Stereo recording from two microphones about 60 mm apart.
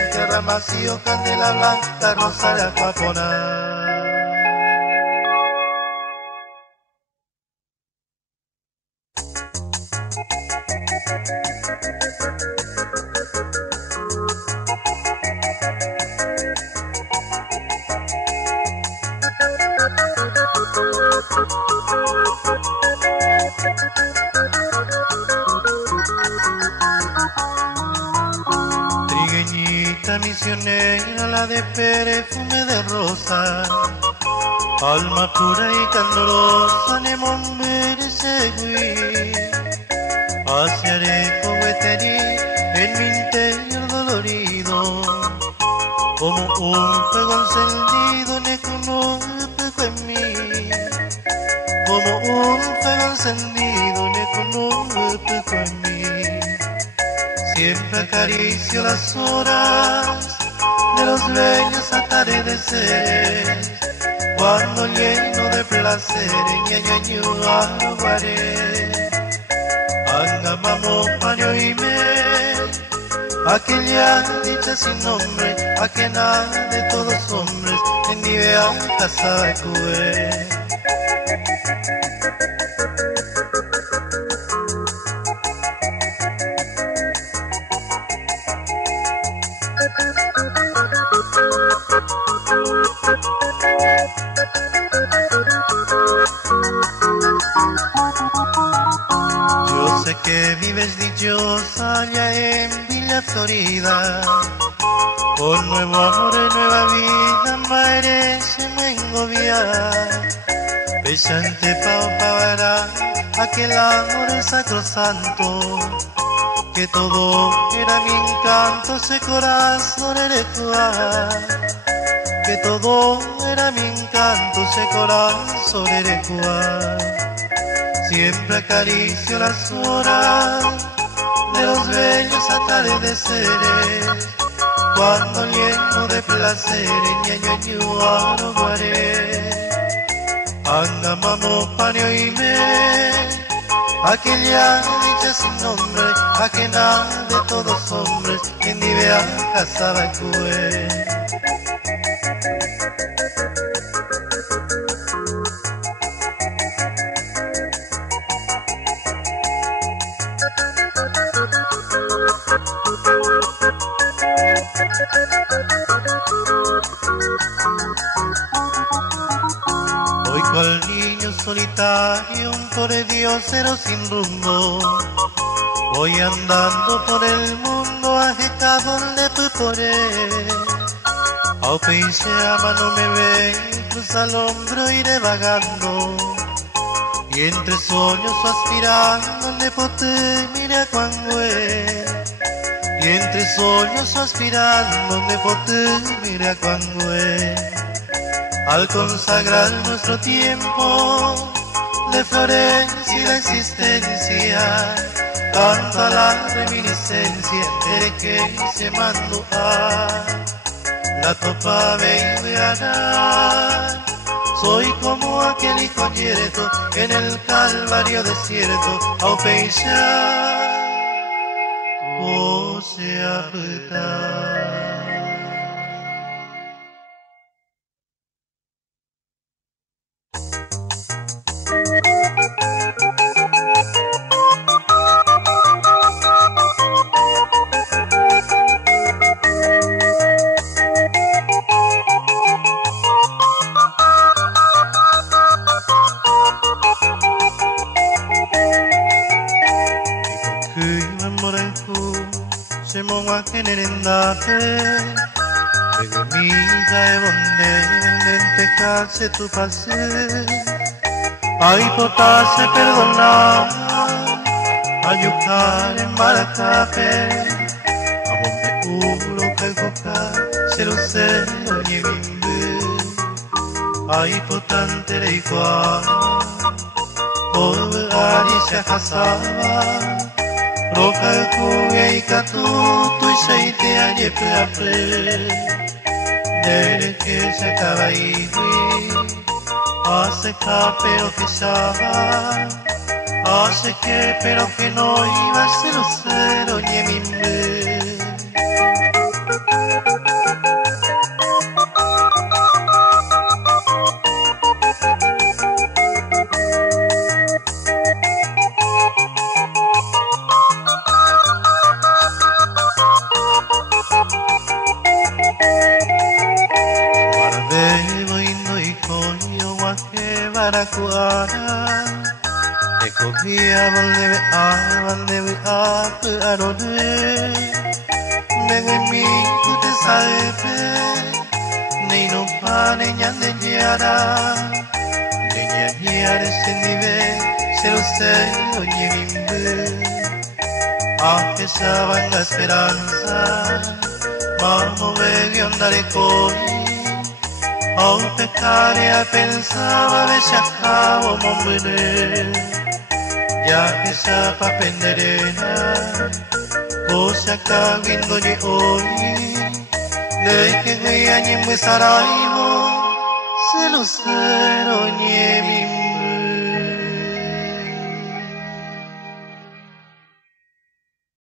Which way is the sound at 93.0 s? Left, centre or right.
Left.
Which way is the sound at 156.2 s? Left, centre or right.
Left.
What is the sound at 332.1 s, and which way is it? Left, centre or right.
Music, left.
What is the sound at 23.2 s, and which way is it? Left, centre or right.
Music, left.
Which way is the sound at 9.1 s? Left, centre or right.
Left.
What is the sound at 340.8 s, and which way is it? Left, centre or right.
Music, left.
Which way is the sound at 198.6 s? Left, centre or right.
Left.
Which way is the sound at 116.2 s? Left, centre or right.
Left.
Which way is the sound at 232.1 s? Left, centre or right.
Left.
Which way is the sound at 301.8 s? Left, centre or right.
Left.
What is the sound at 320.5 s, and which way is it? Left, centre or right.
Music, left.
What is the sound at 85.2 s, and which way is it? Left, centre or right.
Music, left.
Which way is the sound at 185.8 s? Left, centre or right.
Left.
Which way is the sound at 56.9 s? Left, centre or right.
Left.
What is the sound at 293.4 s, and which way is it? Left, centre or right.
Music, left.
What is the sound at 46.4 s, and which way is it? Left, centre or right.
Music, left.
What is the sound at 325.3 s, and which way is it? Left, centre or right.
Music, left.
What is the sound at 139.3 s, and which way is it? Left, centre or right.
Music, left.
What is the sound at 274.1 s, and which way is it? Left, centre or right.
Music, left.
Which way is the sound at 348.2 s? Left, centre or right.
Left.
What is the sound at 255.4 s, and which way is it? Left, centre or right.
Music, left.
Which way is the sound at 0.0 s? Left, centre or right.
Left.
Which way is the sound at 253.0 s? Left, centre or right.
Left.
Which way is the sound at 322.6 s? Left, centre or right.
Left.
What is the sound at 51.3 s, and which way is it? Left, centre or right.
Music, left.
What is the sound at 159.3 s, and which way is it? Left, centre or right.
Music, left.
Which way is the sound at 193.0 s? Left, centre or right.
Left.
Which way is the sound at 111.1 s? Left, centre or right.
Left.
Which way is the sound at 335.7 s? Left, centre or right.
Left.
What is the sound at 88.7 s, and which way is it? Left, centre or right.
Music, left.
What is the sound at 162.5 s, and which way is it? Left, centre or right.
Music, left.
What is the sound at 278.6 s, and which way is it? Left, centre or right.
Music, left.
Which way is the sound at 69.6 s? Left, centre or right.
Left.